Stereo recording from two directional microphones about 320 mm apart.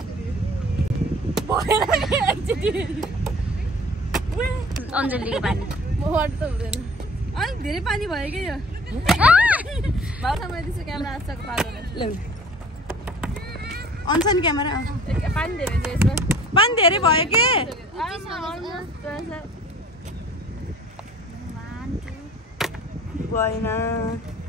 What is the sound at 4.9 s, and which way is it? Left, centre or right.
Speech, centre.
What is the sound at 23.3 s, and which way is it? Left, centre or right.
A woman's voice, centre.